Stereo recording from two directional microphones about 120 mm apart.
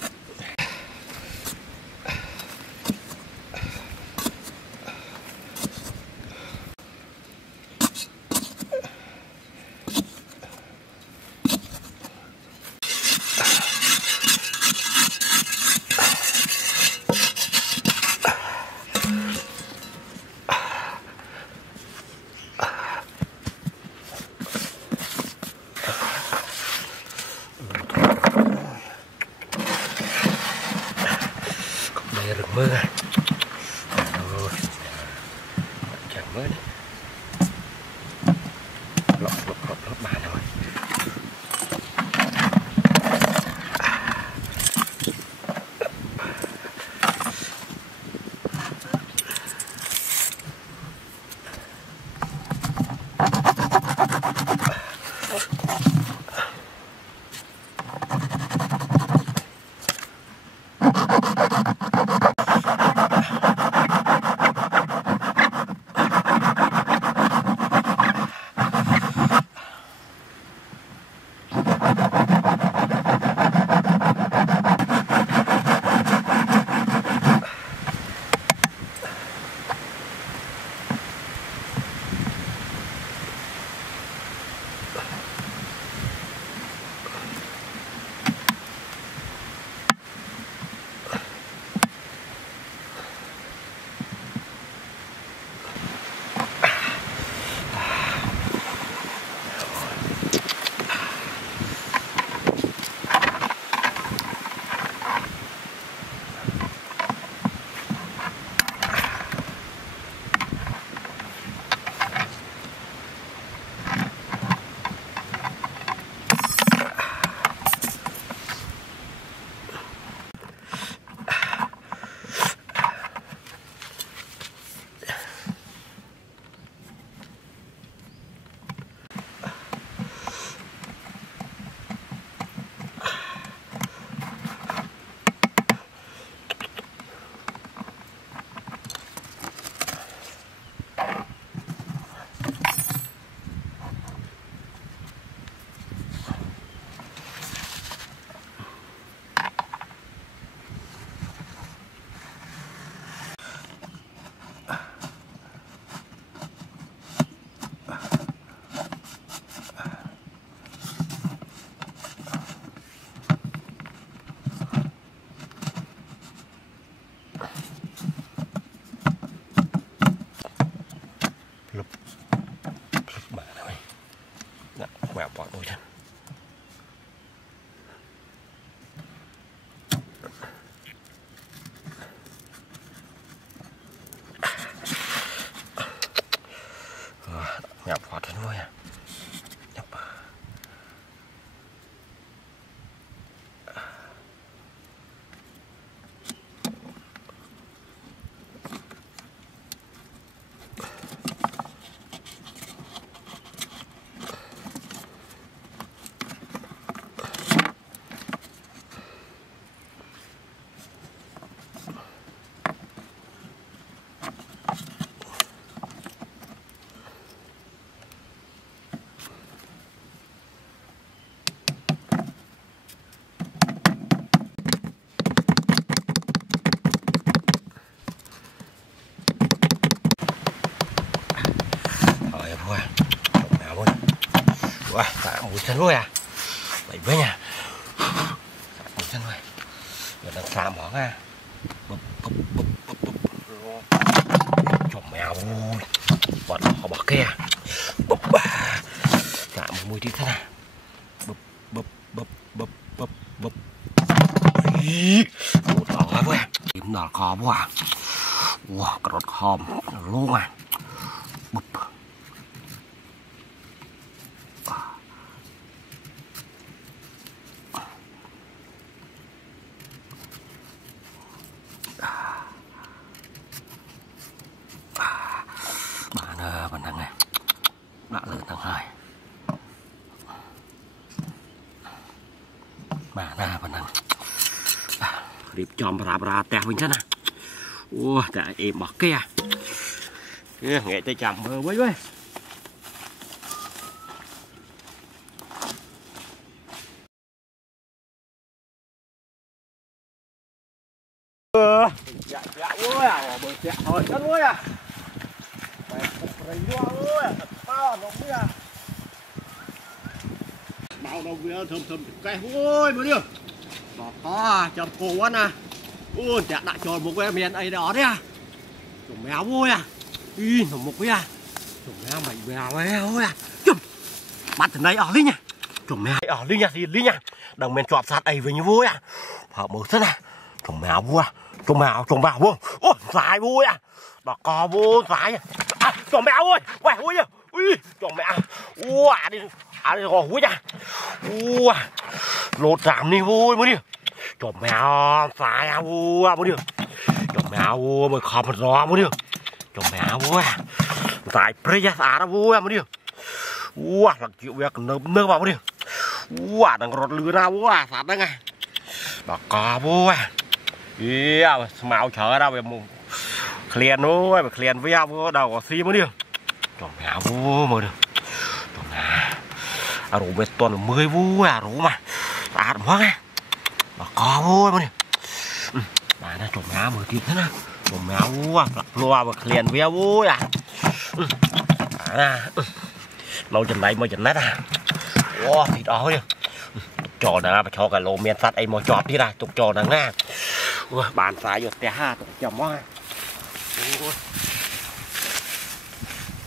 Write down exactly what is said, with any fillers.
mưa rồi. Rồi. Chẳng mới đấy. Lọt lọt lọt lọt bà rồi. Mẹ bỏ đôi chân. Mẹ bỏ chân thôi à. Nhấp. Wah, tak mùi chân nuôi à? Vậy với nha. Tak mùi chân nuôi. Giờ đang xả mỏ ra. Bụp bụp bụp bụp bụp. Chồng mèo ơi. Bọn họ bỏ kia. Bụp bà. Tak mùi đi thế nào. Bụp bụp bụp bụp bụp bụp. Một đỏ quá với à. Kiếm đỏ khó quá à. Wow, cái đọt khom luôn à. Bụp. Bạn thằng này đã lớn thằng hai mà ra bạn thằng điệp chòm ra ra tèo mình thế nào ua tại em bỏ kia nghệ tay chậm mơ với với dạ dạ ui à bờ dạ thôi chân ui à Rầy đua ơi, thật to nó biết à. Bao đâu biết thơm thơm cái ôi mới được. Đó to chầm cổ quá nè. Ôi chả đại tròn một cái miền ấy đó đấy à. Chồng mèo ôi à. Ý nó một cái à. Chồng mèo mày mèo ơi à. Chùm. Bắt thằng này ở đi nha. Chồng mèo ở đi nha gì đi nha. Đồng men chọp sát ấy với như vui à. Họ mở sân à. Chồng mèo vui à. Chồng mèo chồng mèo vui. Ôi dài vui à. Đó co vô dài à. À, chồng mèo ơi, quay ui nhá, ui, chồng mèo, ua đi, à đi gò ui nha, ua, lột giảm đi vui mới đi, chồng mèo phải à ua mới đi, chồng mèo ua mới khom một gió mới đi, chồng mèo ua, tại preja à đó vui mới đi, ua là chịu việc nơm nơm vào mới đi, ua đang rọt lừa ra ua sát đấy ngay, đó cò vui, yeah, mèo chờ đâu về mù. Clean ôi, phải clean với nhau đầu có xi mới được. Chồng mèo vô mà được. Chồng mèo. À rủ về tuần mười vô à rủ mà. À đừng hoang à. Mà có vô mà được. Ừ. Mà nó chồng mèo mới kịp thế nào. Chồng mèo vô à. Loa mà clean với nhau vô à. Ừ. À ừ. Lâu chân này mới chân nét à. Wow, thịt đó thôi. Cho nó mà cho cái lô miền sắt ấy mà chọp đi này. Tục cho nó ngang. Bàn xài vô té ha. Chồng quá. Ôi.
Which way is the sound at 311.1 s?
5° right (ahead or behind).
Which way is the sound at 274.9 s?
15° right (ahead or behind).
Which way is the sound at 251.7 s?
5° right (ahead or behind).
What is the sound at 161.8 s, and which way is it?
Rub, centre (ahead or behind).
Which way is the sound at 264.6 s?
15° right (ahead or behind).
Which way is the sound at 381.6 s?
15° right (ahead or behind).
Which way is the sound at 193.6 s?
Centre (ahead or behind).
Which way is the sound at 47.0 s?
10° right (ahead or behind).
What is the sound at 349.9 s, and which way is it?
Rub, 10° left (ahead or behind).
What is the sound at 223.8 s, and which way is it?
Knock, centre (ahead or behind).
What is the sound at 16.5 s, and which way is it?
Filing, 5° right (ahead or behind).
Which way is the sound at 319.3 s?
Centre (ahead or behind).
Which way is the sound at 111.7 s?
Centre (ahead or behind).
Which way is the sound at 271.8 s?
15° right (ahead or behind).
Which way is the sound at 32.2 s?
Centre (ahead or behind).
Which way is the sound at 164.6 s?
Centre (ahead or behind).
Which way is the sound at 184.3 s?
Centre (ahead or behind).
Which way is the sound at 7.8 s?
Centre (ahead or behind).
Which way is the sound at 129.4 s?
Centre (ahead or behind).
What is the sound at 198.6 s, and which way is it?
Vehicle, 5° right (ahead or behind).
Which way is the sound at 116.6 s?
Centre (ahead or behind).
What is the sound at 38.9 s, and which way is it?
Vehicle, 10° right (ahead or behind).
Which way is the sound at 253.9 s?
Centre (ahead or behind).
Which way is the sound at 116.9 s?
10° left (ahead or behind).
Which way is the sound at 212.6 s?
5° right (ahead or behind).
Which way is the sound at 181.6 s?
5° left (ahead or behind).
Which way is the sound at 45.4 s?
5° right (ahead or behind).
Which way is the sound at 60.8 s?
Centre (ahead or behind).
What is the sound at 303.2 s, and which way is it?
Speech, centre (ahead or behind).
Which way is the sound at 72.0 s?
15° right (ahead or behind).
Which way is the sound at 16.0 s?
15° left (ahead or behind).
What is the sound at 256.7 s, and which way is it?
Speech, 15° right (ahead or behind).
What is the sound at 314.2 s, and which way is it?
Speech, centre (ahead or behind).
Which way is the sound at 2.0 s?
Centre (ahead or behind).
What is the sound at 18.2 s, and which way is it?
Cutlery, 20° left (ahead or behind).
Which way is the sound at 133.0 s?
Centre (ahead or behind).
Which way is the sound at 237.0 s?
5° right (ahead or behind).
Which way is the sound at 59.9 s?
20° right (ahead or behind).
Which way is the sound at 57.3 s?
Centre (ahead or behind).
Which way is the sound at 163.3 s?
Centre (ahead or behind).